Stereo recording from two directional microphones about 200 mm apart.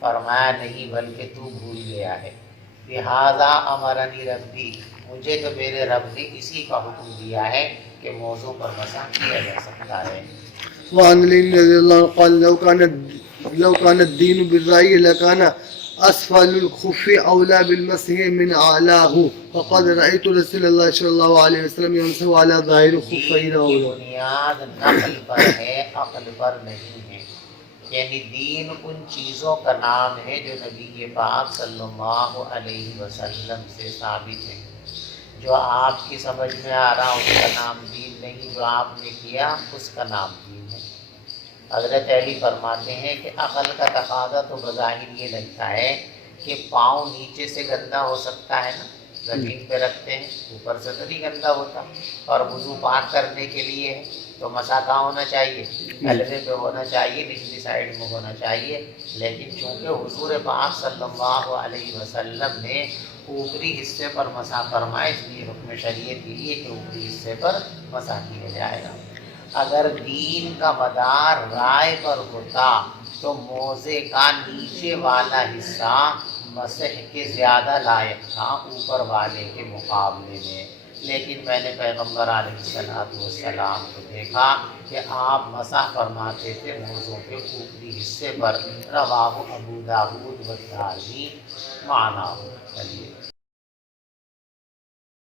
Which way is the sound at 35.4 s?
15° left (ahead or behind).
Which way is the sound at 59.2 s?
15° left (ahead or behind).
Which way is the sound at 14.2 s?
55° left (ahead or behind).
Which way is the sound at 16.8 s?
65° left (ahead or behind).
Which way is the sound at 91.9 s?
10° left (ahead or behind).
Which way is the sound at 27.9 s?
15° left (ahead or behind).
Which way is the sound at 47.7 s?
10° left (ahead or behind).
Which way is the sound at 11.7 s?
45° left (ahead or behind).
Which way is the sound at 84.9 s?
15° left (ahead or behind).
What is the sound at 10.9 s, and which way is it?
A man's voice, 45° left (ahead or behind).